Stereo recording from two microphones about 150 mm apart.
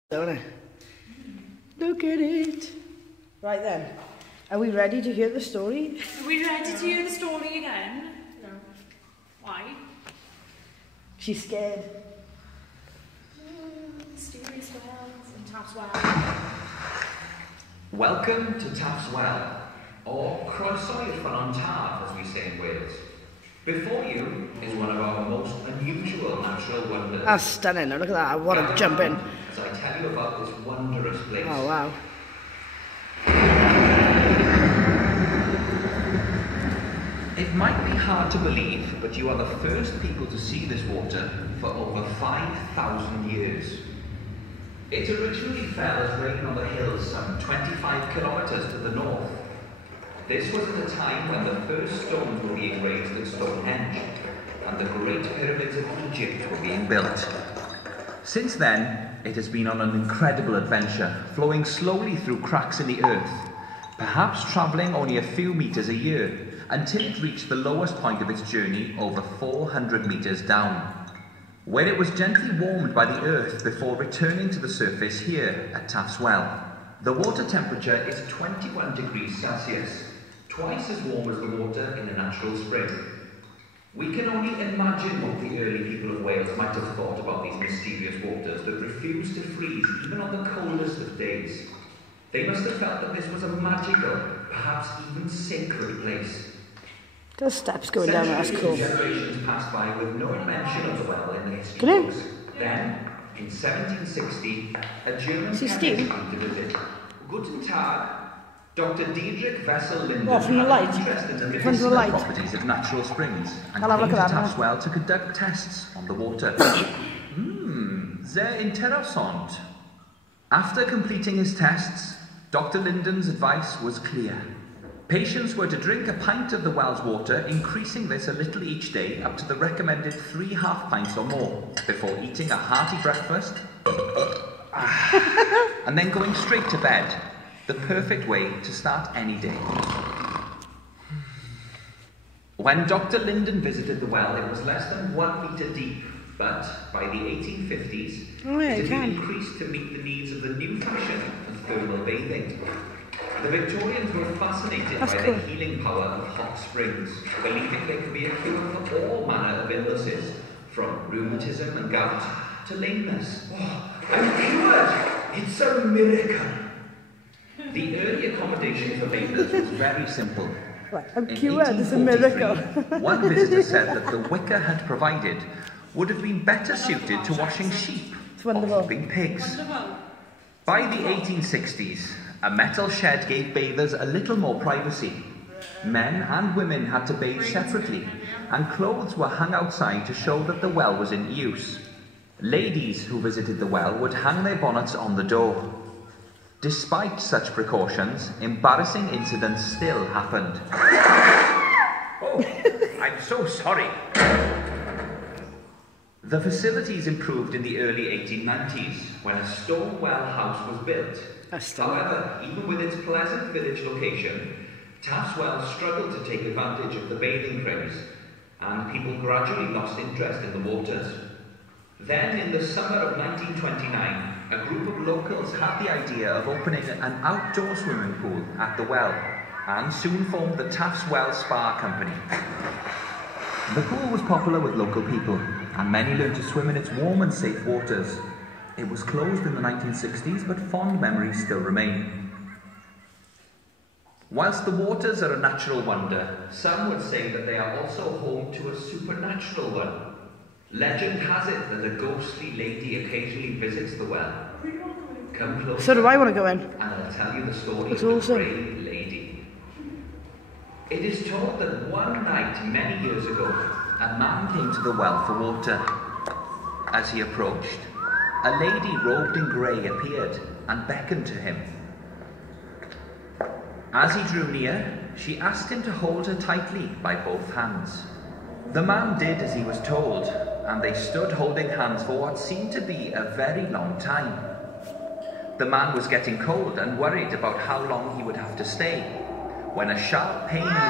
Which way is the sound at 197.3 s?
15° right (ahead or behind).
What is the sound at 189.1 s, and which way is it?
Speech, 10° right (ahead or behind).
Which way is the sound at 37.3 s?
20° right (ahead or behind).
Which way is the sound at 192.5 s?
15° right (ahead or behind).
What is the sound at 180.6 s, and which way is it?
Speech, 15° right (ahead or behind).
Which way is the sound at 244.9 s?
15° right (ahead or behind).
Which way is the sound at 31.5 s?
15° right (ahead or behind).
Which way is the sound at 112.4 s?
25° right (ahead or behind).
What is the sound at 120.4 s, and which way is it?
A man's voice, 25° right (ahead or behind).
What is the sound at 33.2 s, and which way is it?
Vehicle, 50° right (ahead or behind).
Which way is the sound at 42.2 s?
55° right (ahead or behind).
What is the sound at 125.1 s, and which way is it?
A man's voice, 30° right (ahead or behind).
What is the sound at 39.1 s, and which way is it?
A man's voice, 55° right (ahead or behind).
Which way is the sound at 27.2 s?
15° right (ahead or behind).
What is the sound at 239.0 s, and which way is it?
A man's voice, 20° right (ahead or behind).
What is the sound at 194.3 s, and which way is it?
Speech, 30° right (ahead or behind).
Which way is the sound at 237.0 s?
20° right (ahead or behind).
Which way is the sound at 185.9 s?
20° right (ahead or behind).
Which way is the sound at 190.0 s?
10° left (ahead or behind).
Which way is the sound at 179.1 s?
15° right (ahead or behind).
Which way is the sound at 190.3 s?
20° right (ahead or behind).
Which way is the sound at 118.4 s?
30° right (ahead or behind).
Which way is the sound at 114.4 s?
25° right (ahead or behind).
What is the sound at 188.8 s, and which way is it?
Speech, 30° right (ahead or behind).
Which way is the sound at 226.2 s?
20° right (ahead or behind).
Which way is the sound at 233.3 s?
5° right (ahead or behind).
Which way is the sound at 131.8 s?
25° right (ahead or behind).